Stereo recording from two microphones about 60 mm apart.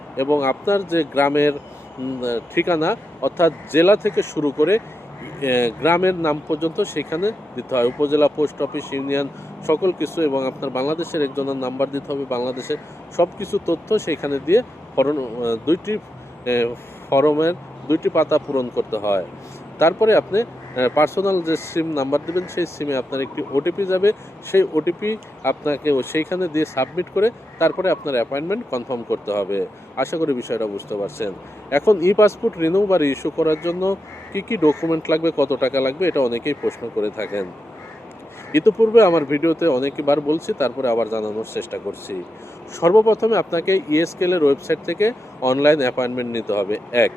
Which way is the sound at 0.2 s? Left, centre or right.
Left.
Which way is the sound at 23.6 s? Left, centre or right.
Left.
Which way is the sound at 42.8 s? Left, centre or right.
Left.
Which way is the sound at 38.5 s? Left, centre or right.
Left.